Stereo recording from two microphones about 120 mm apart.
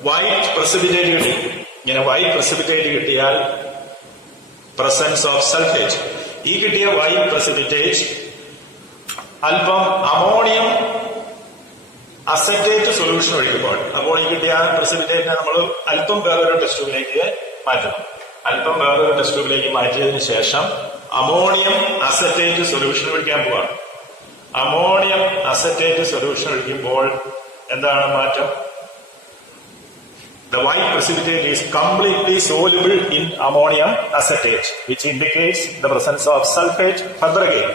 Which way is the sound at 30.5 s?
25° left (ahead or behind).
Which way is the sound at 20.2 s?
35° left (ahead or behind).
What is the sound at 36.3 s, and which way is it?
A man's voice, 30° left (ahead or behind).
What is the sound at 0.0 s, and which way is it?
Music, 30° left (ahead or behind).